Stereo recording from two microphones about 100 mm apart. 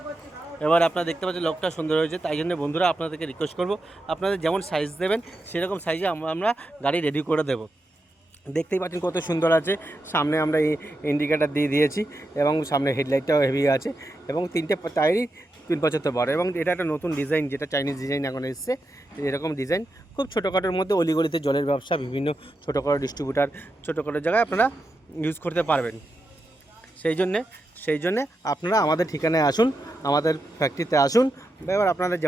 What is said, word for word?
এবার আপনারা দেখতে পাচ্ছেন লকটা সুন্দর হয়েছে, তাই জন্য বন্ধুরা আপনাদেরকে রিকোয়েস্ট করব আপনাদের যেমন সাইজ দেবেন সেরকম সাইজে আমরা গাড়ি রেডি করে দেবো। দেখতেই পাচ্ছেন কত সুন্দর আছে, সামনে আমরা এই ইন্ডিকেটার দিয়ে দিয়েছি এবং সামনে হেডলাইটটাও হেভি আছে এবং তিনটে টায়ারই তিন পঁচাত্তর বড় এবং এটা একটা নতুন ডিজাইন, যেটা চাইনিজ ডিজাইন এখন এসছে। এরকম ডিজাইন খুব ছোটোখাটোর মধ্যে অলিগলিতে জলের ব্যবসা, বিভিন্ন ছোটোখাটো ডিস্ট্রিবিউটার ছোটোখাটো জায়গায় আপনারা ইউজ করতে পারবেন। সেই জন্যে সেই জন্যে আপনারা আমাদের ঠিকানায় আসুন, আমাদের ফ্যাক্টরিতে আসুন। এবার আপনাদের যেমন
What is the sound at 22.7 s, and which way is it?
Speech, 35° left (ahead or behind).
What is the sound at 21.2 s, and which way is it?
A man's voice, 60° left (ahead or behind).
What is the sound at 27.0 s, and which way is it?
Speech, 15° left (ahead or behind).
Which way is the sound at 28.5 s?
40° left (ahead or behind).